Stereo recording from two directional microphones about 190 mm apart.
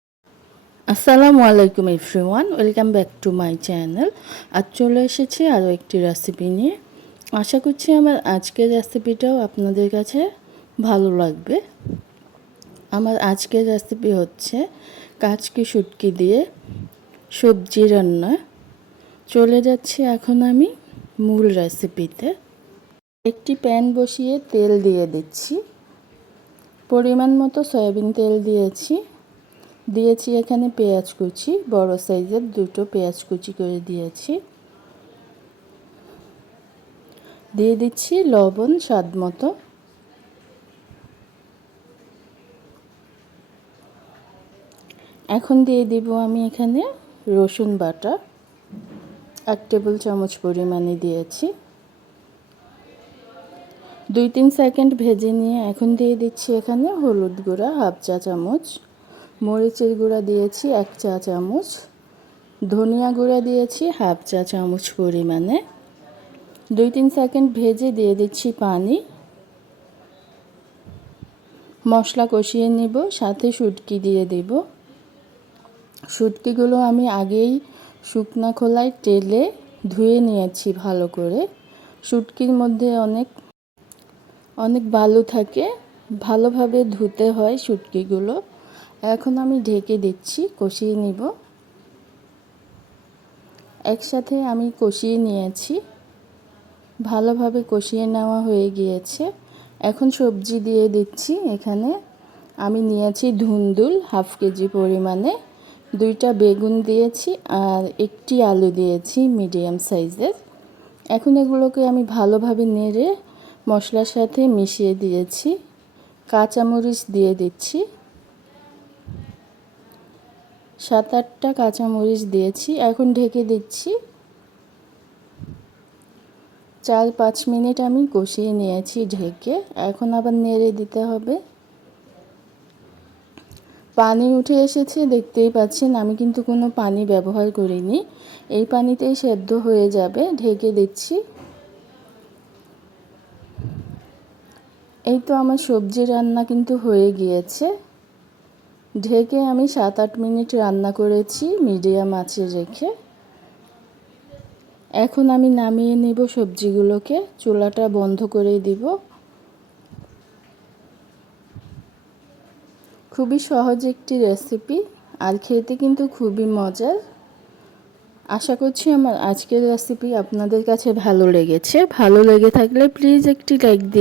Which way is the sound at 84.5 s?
25° right (ahead or behind).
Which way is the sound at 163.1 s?
20° right (ahead or behind).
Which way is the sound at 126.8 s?
20° right (ahead or behind).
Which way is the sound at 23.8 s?
20° right (ahead or behind).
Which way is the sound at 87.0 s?
30° right (ahead or behind).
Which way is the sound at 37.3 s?
25° right (ahead or behind).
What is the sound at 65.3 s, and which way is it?
Speech, 35° right (ahead or behind).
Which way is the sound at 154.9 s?
25° right (ahead or behind).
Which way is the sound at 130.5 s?
20° right (ahead or behind).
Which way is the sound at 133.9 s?
20° right (ahead or behind).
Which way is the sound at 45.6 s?
25° right (ahead or behind).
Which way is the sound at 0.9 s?
45° right (ahead or behind).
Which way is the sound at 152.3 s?
20° right (ahead or behind).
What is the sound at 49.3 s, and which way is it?
Speech, 20° right (ahead or behind).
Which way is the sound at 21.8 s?
40° right (ahead or behind).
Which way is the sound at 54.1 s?
25° right (ahead or behind).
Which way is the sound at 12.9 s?
40° right (ahead or behind).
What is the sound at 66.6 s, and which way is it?
Speech, 30° right (ahead or behind).